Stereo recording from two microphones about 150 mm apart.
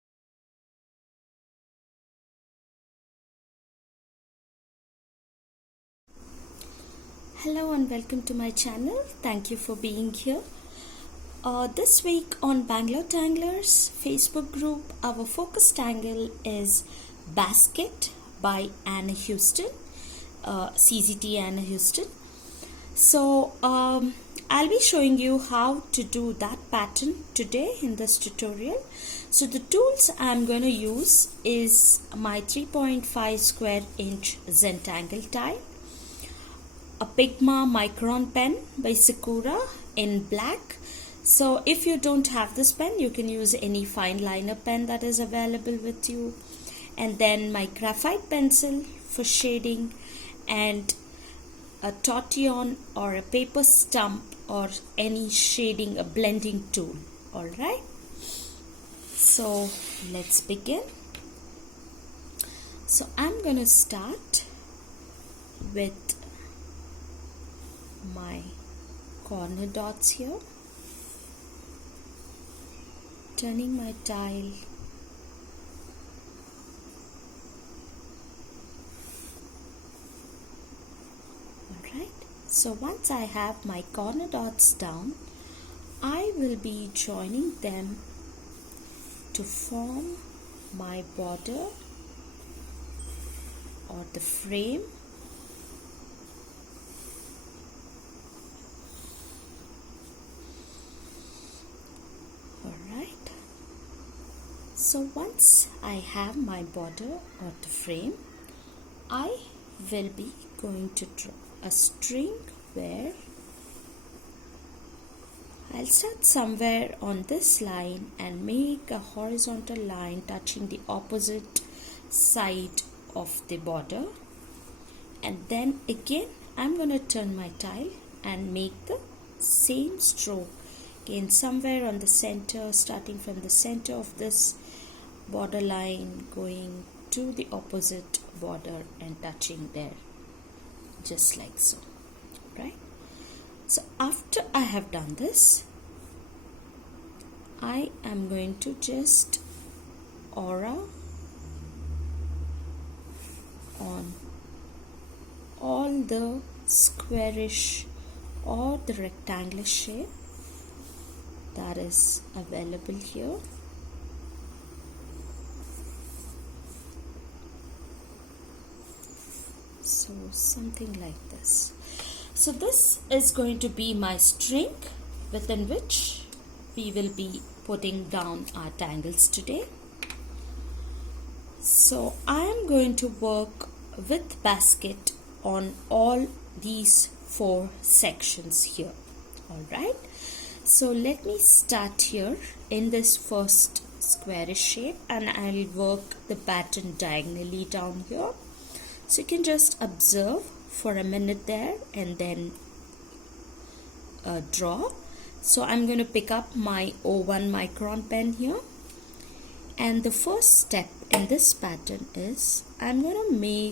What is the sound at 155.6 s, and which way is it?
Speech, 50° left (ahead or behind).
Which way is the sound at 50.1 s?
50° left (ahead or behind).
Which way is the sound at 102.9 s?
50° left (ahead or behind).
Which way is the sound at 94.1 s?
50° left (ahead or behind).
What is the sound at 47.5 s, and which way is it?
Speech, 50° left (ahead or behind).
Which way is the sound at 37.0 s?
50° left (ahead or behind).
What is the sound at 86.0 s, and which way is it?
A woman's voice, 50° left (ahead or behind).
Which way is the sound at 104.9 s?
50° left (ahead or behind).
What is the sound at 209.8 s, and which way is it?
Speech, 55° left (ahead or behind).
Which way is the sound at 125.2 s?
50° left (ahead or behind).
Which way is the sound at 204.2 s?
50° left (ahead or behind).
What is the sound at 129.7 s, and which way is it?
A woman's voice, 50° left (ahead or behind).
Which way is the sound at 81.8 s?
50° left (ahead or behind).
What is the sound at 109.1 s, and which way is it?
A woman's voice, 40° left (ahead or behind).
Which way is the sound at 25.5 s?
50° left (ahead or behind).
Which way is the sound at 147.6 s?
50° left (ahead or behind).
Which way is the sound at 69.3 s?
50° left (ahead or behind).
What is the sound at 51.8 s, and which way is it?
Speech, 50° left (ahead or behind).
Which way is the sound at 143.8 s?
50° left (ahead or behind).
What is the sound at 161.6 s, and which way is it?
Speech, 50° left (ahead or behind).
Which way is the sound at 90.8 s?
50° left (ahead or behind).